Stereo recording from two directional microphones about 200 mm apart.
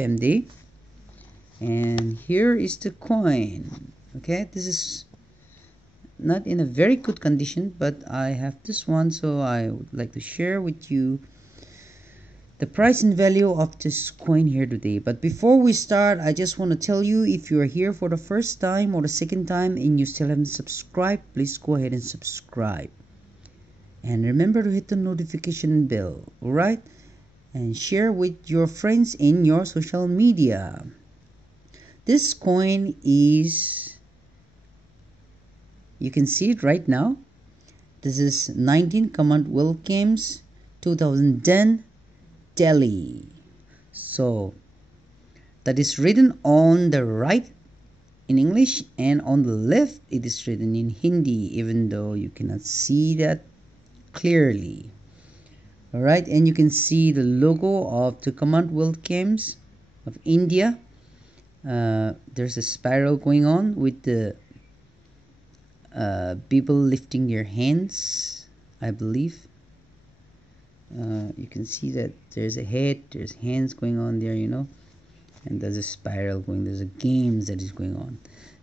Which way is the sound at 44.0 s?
10° right (ahead or behind).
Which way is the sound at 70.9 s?
5° left (ahead or behind).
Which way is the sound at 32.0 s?
20° right (ahead or behind).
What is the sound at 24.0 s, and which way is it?
Speech, 15° right (ahead or behind).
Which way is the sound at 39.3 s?
20° right (ahead or behind).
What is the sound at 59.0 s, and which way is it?
Speech, 5° right (ahead or behind).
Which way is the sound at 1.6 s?
10° left (ahead or behind).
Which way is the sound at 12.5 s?
5° right (ahead or behind).